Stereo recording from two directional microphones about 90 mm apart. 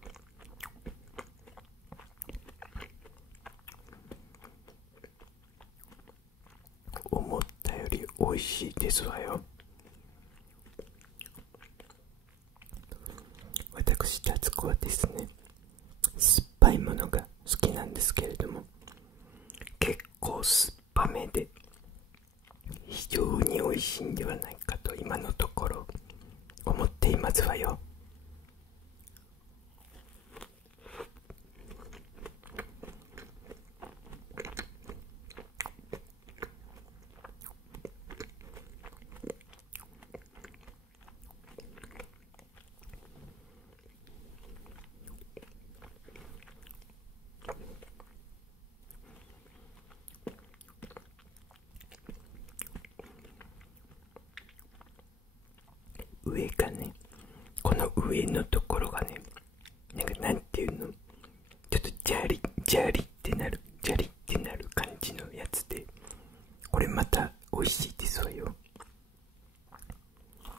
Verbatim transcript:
思ったより美味しいですわよ。私タツコはですね、酸っぱいものが好きなんですけれども、結構酸っぱめで非常に美味しいんではないかと今のところ思っていますわよ。上がね、この上のところがね、なんかなんていうの、ちょっとジャリジャリってなるジャリってなる感じのやつで、これまた美味しいですわよ。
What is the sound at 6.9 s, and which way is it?
Whispering, 40° left (ahead or behind).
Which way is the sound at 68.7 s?
15° right (ahead or behind).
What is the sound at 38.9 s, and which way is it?
Biting, 25° right (ahead or behind).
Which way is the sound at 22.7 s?
40° left (ahead or behind).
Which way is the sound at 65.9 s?
15° right (ahead or behind).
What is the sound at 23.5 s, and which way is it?
Whispering, 45° left (ahead or behind).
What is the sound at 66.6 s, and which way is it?
Whispering, 30° right (ahead or behind).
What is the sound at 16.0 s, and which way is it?
Whispering, 65° right (ahead or behind).